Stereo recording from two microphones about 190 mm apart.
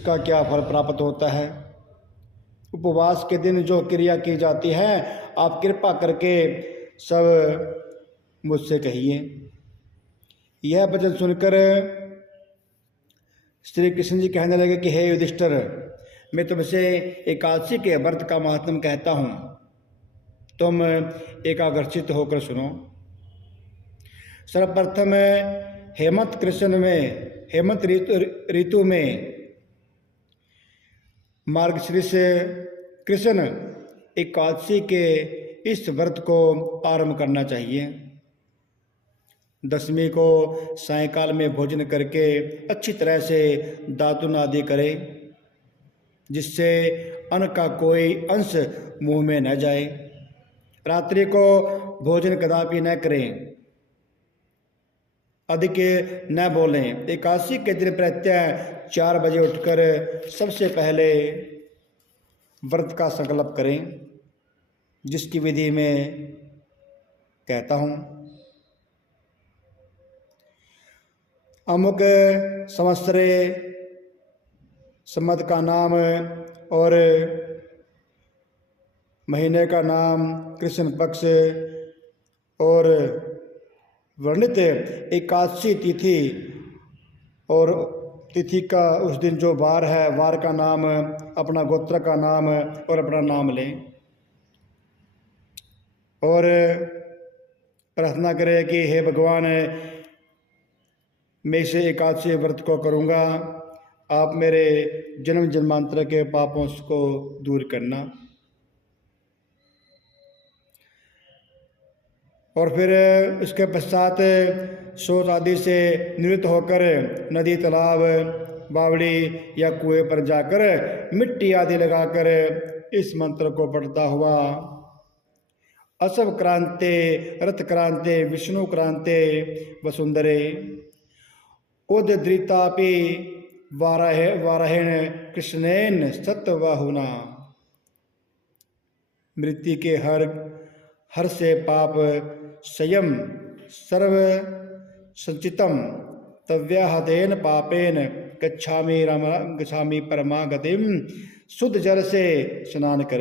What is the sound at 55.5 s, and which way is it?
A man's voice, 40° left (ahead or behind).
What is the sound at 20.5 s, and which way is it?
A man's voice, 35° left (ahead or behind).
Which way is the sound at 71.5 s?
35° left (ahead or behind).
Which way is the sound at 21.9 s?
40° left (ahead or behind).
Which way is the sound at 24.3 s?
40° left (ahead or behind).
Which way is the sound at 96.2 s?
40° left (ahead or behind).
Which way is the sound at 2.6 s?
30° left (ahead or behind).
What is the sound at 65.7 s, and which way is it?
A man's voice, 35° left (ahead or behind).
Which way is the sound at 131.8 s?
40° left (ahead or behind).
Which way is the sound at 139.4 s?
40° left (ahead or behind).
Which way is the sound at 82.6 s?
35° left (ahead or behind).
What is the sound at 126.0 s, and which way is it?
Speech, 40° left (ahead or behind).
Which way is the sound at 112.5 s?
40° left (ahead or behind).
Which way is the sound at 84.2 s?
35° left (ahead or behind).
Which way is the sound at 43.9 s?
40° left (ahead or behind).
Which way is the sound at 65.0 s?
35° left (ahead or behind).